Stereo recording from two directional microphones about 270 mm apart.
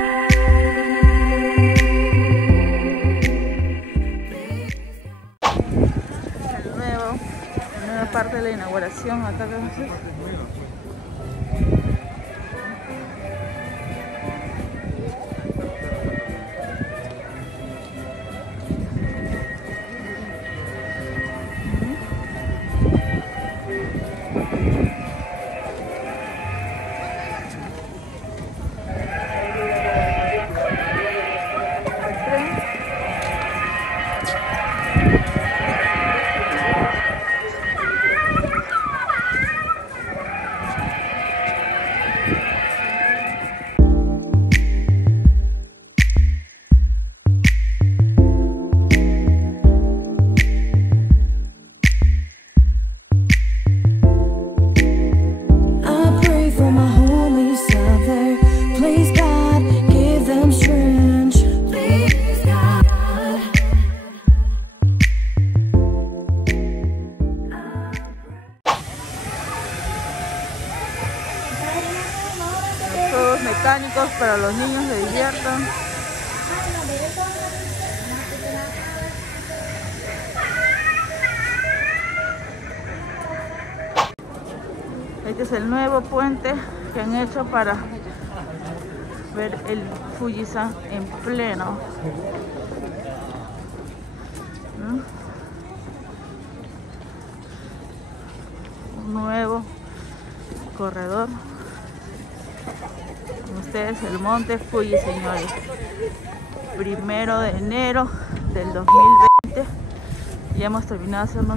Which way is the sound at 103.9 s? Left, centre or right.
Centre.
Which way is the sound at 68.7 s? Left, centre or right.
Centre.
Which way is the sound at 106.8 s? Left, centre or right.
Centre.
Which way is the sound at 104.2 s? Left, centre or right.
Centre.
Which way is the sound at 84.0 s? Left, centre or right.
Centre.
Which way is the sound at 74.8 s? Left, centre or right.
Centre.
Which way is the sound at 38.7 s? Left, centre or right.
Centre.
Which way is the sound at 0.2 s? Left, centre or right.
Centre.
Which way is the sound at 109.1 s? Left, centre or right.
Centre.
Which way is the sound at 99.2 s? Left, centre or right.
Centre.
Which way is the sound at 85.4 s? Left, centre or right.
Centre.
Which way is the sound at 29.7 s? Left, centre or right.
Centre.